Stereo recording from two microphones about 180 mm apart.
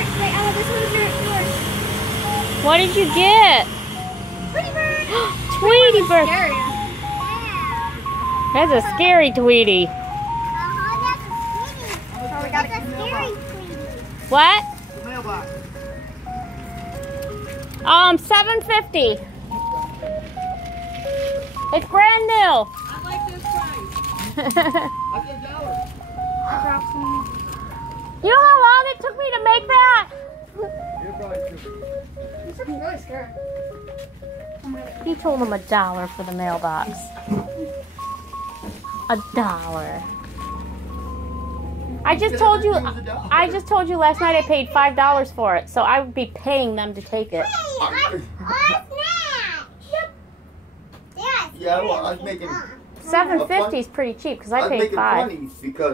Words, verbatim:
Wait, Ella, this one's yours. What did you get? Tweety bird. Tweety bird. Scary. That's a scary Tweety. Uh-huh, that's a Tweety. Oh, we got that's a scary Tweety. What? The mailbox. Um, seven fifty. It's brand new. I like this price. I get dollars. I dropped some. You know how long it took me to make that? You're probably too. This is really scary. He told him a dollar for the mailbox. A dollar. I just told you. I just told you last night I paid five dollars for it, so I would be paying them to take it. Hey, Yep. Yeah, well, I was making. Seven fifty is pretty cheap because I paid five. Because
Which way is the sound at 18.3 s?
15° left (ahead or behind).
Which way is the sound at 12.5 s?
5° left (ahead or behind).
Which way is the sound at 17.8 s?
Centre (ahead or behind).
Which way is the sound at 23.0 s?
60° left (ahead or behind).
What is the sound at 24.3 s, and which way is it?
Speech, 20° right (ahead or behind).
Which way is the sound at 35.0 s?
15° right (ahead or behind).